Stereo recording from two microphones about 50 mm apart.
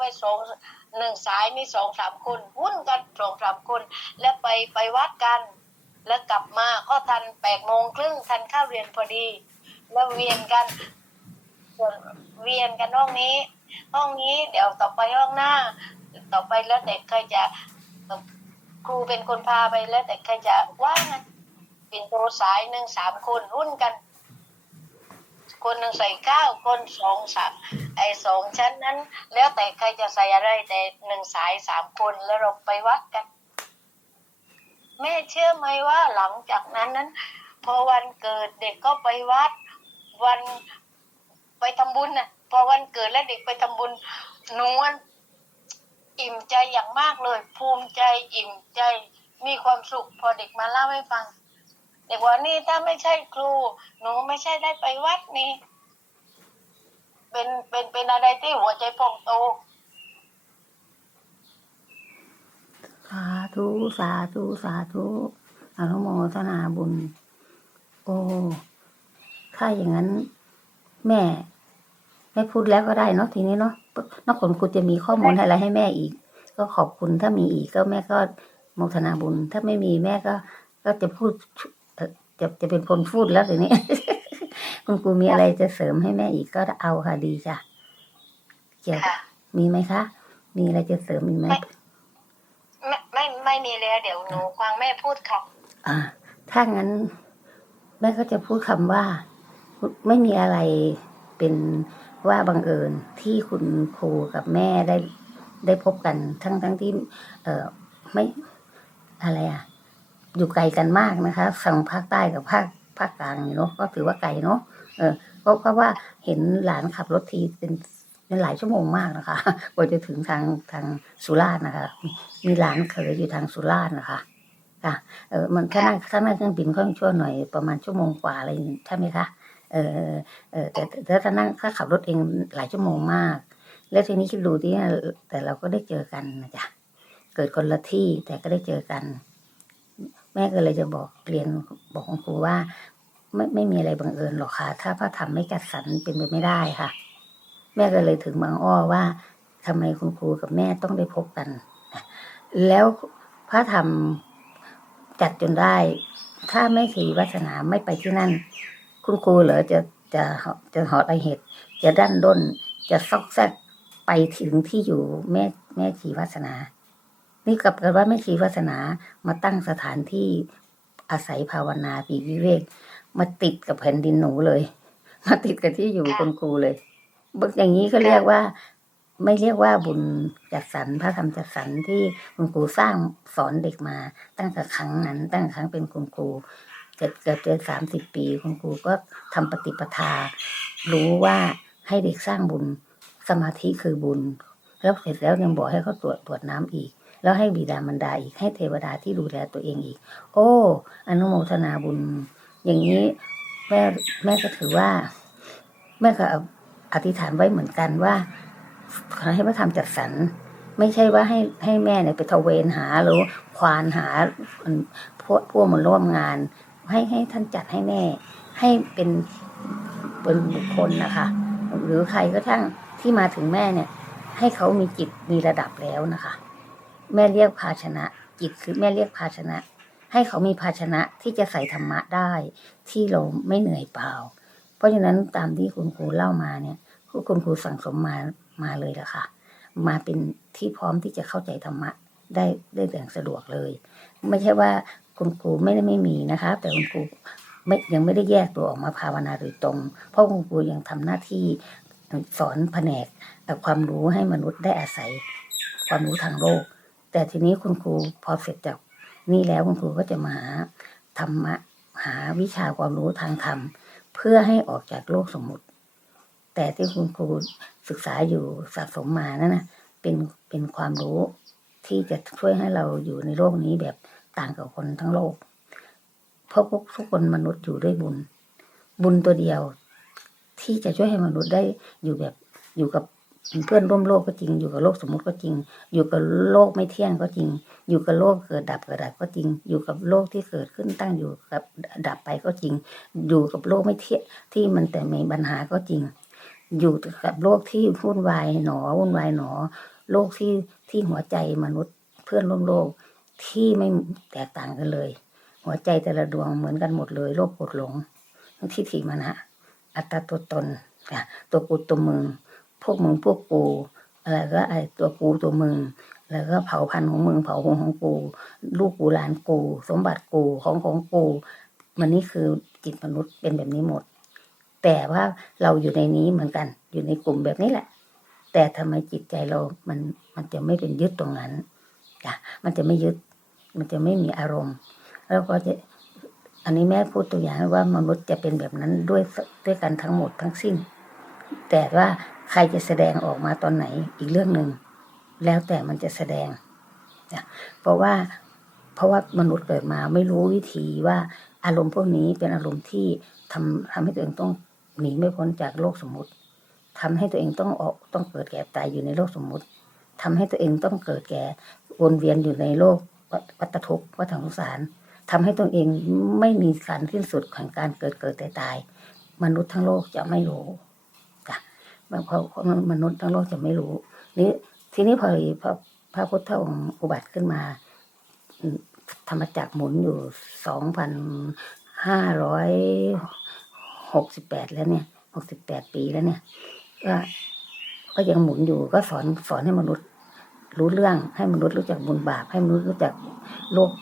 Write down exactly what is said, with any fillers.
ไปสองหนึ่งสายมีสองสามคนวุ่นกันสองสามคนแล้วไปไปวัดกันแล้วกลับมาก็ทันแปดโมงครึ่งทันเข้าเรียนพอดีแล้วเวียนกันเวียนกันห้องนี้ห้องนี้เดี๋ยวต่อไปห้องหน้าต่อไปแล้วแต่ใครจะครูเป็นคนพาไปแล้วแต่ใครจะว่างเป็นโตสายหนึ่งสามคนวุ่นกันคนหนึ่งใส่ข้าวคนสองสามไอ้สองชั้นนั้นแล้วแต่ใครจะใส่อะไรแต่หนึ่งสายสามคนแล้วเราไปวัดกันแม่เชื่อไหมว่าหลังจากนั้นนั้นพอวันเกิดเด็กก็ไปวัดวันไปทำบุญน่ะพอวันเกิดแล้วเด็กไปทำบุญหนูอิ่มใจอย่างมากเลยภูมิใจอิ่มใจมีความสุขพอเด็กมาเล่าให้ฟังเด็กว่านี่ถ้าไม่ใช่ครูหนูไม่ใช่ได้ไปวัดนี่เป็นเป็นเป็นอะไรที่หัวใจพองโตสาธุสาธุสาธุอนุโมทนาบุญโอ้ถ้าอย่างนั้นแม่ไม่พูดแล้วก็ได้เนาะทีนี้เนาะน้องฝนคุณจะมีข้อมูลอะไรให้แม่อีกก็ขอบคุณถ้ามีอีกก็แม่ก็โมทนาบุญถ้าไม่มีแม่ก็ก็จะพูดจะจะเป็นคนพูดแล้วทีนี้ คุณครูมีอะไรจะเสริมให้แม่อีกก็เอาค่ะดีจ้ะเกี่ยวมีไหมคะมีอะไรจะเสริมอีกไหมไม่ไม่ไม่มีแล้วเดี๋ยวหนูฟังแม่พูดค่ะอ่าถ้างั้นแม่ก็จะพูดคำว่าไม่มีอะไรเป็นว่าบังเอิญที่คุณครูกับแม่ได้ได้พบกันทั้งทั้งที่เอ่อไม่อะไรอ่ะอยู่ไกลกันมากนะคะฝั่งภาคใต้กับภาคภาคกลางเนาะก็ถือว่าไกลเนาะเออเพราะเพราะว่าเห็นหลานขับรถทีเป็นเป็นหลายชั่วโมงมากนะคะกว่าจะถึงทางทางสุราษฎร์นะคะมีหลานเคยอยู่ทางสุราษฎร์นะคะค่ะเออมันถ้านั่งถ้านั่งเครื่องบินก็ช่วยหน่อยประมาณชั่วโมงกว่าอะไรใช่ไหมคะเออเออแต่แต่ถ้านั่งถ้าขับรถเองหลายชั่วโมงมากแล้วทีนี้คิดดูที่แต่เราก็ได้เจอกันนะจ๊ะเกิดคนละที่แต่ก็ได้เจอกันแม่ก็เลยจะบอกเรียนบอกคุณครูว่าไม่ไม่มีอะไรบังเอิญหรอกค่ะถ้าพระธรรมไม่จัดสรรเป็นไปไม่ได้ค่ะแม่ก็เลยถึงบางอ้อว่าทำไมคุณครูกับแม่ต้องได้พบกันแล้วพระธรรมจัดจนได้ถ้าไม่ทีวาสนาไม่ไปที่นั่นคุณครูเหรอจะจะจะหอดไอเหตุจะดันด้นจะซอกแซกไปถึงที่อยู่แม่แม่ชีวาสนานี่กับกันว่าแม่ชีวาสนามาตั้งสถานที่อาศัยภาวนาปีวิเวกมาติดกับแผ่นดินหนูเลยมาติดกับที่อยู่คุณครูเลยบึกอย่างนี้ก็เรียกว่าไม่เรียกว่าบุญจัดสรรพระธรรมจัดสรรที่คุณครูสร้างสอนเด็กมาตั้งแต่ครั้งนั้นตั้งแต่ครั้งเป็นคุณครูเกิดเกิดเกินสามสิบปีคุณครูก็ทำปฏิปทารู้ว่าให้เด็กสร้างบุญสมาธิคือบุญแล้วเสร็จแล้วยังบอกให้เขาตรวจตรวจน้ำอีกแล้วให้บิดามารดาอีกให้เทวดาที่ดูแลตัวเองอีกโอ้อนุโมทนาบุญอย่างนี้แม่แม่ก็ถือว่า แม่ก็อธิษฐานไว้เหมือนกันว่าขอให้พระธรรมจัดสรรไม่ใช่ว่าให้ให้แม่เนี่ยไปตระเวนหาหรือควานหาพวกพวกมาร่วมงานให้ให้ท่านจัดให้แม่ให้เป็นเป็นบุคคลนะคะหรือใครก็ทั้งที่มาถึงแม่เนี่ยให้เขามีจิตมีระดับแล้วนะคะแม่เรียกภาชนะจิตคือแม่เรียกภาชนะให้เขามีภาชนะที่จะใส่ธรรมะได้ที่เราไม่เหนื่อยเปล่าเพราะฉะนั้นตามที่คุณครูเล่ามาเนี่ยคุณครูสั่งสมมามาเลยละค่ะมาเป็นที่พร้อมที่จะเข้าใจธรรมะได้ได้อย่างสะดวกเลยไม่ใช่ว่าคุณครูไม่ได้ไม่มีนะคะแต่คุณครูไม่ยังไม่ได้แยกตัวออกมาภาวนาโดยตรงเพราะคุณครูยังทำหน้าที่สอนแผนกความรู้ให้มนุษย์ได้อาศัยความรู้ทางโลกแต่ทีนี้คุณครูพอเสร็จจากนี่แล้วคุณครูก็จะมาหาธรรมะหาวิชาความรู้ทางธรรมเพื่อให้ออกจากโลกสมมุติแต่ที่คุณครูศึกษาอยู่สะสมมานั่นนะเป็นเป็นความรู้ที่จะช่วยให้เราอยู่ในโลกนี้แบบต่างกับคนทั้งโลกเพราะพวกทุกคนมนุษย์อยู่ด้วยบุญบุญตัวเดียวที่จะช่วยให้มนุษย์ได้อยู่แบบอยู่กับเพื่อนร่วมโลกก็จริงอยู่กับโลกสมมุติก็จริงอยู่กับโลกไม่เที่ยงก็จริงอยู่กับโลกเกิดดับเกิดดับก็จริงอยู่กับโลกที่เกิดขึ้นตั้งอยู่กับดับไปก็จริงอยู่กับโลกไม่เที่ยงที่มันแต่มีปัญหาก็จริงอยู่กับโลกที่วุ่นวายหนอวุ่นวายหนอโลกที่ที่หัวใจมนุษย์เพื่อนร่วมโลกที่ไม่แตกต่างกันเลยหัวใจแต่ละดวงเหมือนกันหมดเลยโลภโกรธหลงทิฏฐิมานะอัตตาตัวตนตัวกูตัวมึงพวกมึงพวกกูอะไรก็ไอตัวกูตัวมึงแล้วก็เผ่าพันธุ์ของมึงเผ่าพันธุ์ของกูลูกกูหลานกูสมบัติกูของของกูมันนี่คือจิตมนุษย์เป็นแบบนี้หมดแต่ว่าเราอยู่ในนี้เหมือนกันอยู่ในกลุ่มแบบนี้แหละแต่ทำไมจิตใจเรามันมันจะไม่เป็นยึดตรงนั้นจ้ะมันจะไม่ยึดมันจะไม่มีอารมณ์แล้วก็จะอันนี้แม่พูดตัวอย่างว่ามนุษย์จะเป็นแบบนั้นด้วยด้วยกันทั้งหมดทั้งสิ้นแต่ว่าใครจะแสดงออกมาตอนไหนอีกเรื่องหนึ่งแล้วแต่มันจะแสดงจ้ะเพราะว่าเพราะว่ามนุษย์เกิดมาไม่รู้วิธีว่าอารมณ์พวกนี้เป็นอารมณ์ที่ทำทำให้ตัวเองต้องหนีไม่พ้นจากโลกสมมุติทำให้ตัวเองต้องออกต้องเกิดแก่ตายอยู่ในโลกสมมุติทำให้ตัวเองต้องเกิดแก่วนเวียนอยู่ในโลกวัฏทุกข์วัฏสงสารทำให้ตัวเองไม่มีการสิ้นสุดของการเกิดเกิดตายตายมนุษย์ทั้งโลกจะไม่รู้จ้ะเพราะมนุษย์ทั้งโลกจะไม่รู้นี่ทีนี้พอพระพระพุทธองค์อุบัติขึ้นมาธรรมจักรหมุนอยู่สองพันห้าร้อยหกสิบแปดแล้วเนี่ยหกสิบแปดปีแล้วเนี่ยก็ก็ยังหมุนอยู่ก็สอนสอนให้มนุษย์รู้เรื่องให้มนุษย์รู้จักบุญบาปให้มนุษย์รู้จักโลก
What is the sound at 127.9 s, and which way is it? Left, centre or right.
Speech, centre.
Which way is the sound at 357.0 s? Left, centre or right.
Centre.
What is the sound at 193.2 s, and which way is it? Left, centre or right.
Speech, left.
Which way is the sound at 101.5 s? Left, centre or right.
Centre.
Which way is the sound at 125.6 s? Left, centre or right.
Centre.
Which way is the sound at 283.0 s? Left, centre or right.
Centre.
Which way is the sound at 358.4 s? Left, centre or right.
Left.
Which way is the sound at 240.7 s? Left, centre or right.
Centre.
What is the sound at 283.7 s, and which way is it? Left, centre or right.
Speech, centre.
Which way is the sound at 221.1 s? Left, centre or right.
Centre.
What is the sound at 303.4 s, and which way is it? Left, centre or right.
Speech, left.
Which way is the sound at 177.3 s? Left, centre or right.
Left.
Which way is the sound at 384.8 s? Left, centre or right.
Left.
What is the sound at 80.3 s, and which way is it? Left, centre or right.
Speech, centre.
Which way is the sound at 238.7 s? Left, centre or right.
Left.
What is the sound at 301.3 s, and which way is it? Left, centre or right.
Speech, left.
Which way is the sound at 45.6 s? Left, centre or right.
Centre.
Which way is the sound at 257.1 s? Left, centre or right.
Left.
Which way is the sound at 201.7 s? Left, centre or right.
Centre.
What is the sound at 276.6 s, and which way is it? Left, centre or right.
Speech, centre.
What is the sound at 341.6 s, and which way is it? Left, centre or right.
Speech, centre.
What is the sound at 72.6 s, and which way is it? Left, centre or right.
Speech, left.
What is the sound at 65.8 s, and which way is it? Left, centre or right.
Speech, left.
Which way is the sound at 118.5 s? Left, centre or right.
Centre.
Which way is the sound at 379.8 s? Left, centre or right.
Centre.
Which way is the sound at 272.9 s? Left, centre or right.
Centre.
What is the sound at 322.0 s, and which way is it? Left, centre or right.
Speech, left.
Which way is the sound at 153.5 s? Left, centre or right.
Left.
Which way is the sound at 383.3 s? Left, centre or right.
Left.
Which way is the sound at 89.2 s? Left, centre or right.
Centre.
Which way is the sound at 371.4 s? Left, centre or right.
Left.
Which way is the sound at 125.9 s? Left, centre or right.
Centre.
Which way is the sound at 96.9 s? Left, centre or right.
Centre.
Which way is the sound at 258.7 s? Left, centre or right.
Centre.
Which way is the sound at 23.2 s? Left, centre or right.
Centre.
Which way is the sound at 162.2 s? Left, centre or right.
Centre.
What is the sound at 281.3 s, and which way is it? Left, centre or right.
Speech, centre.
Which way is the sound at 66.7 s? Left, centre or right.
Centre.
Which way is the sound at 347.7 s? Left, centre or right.
Centre.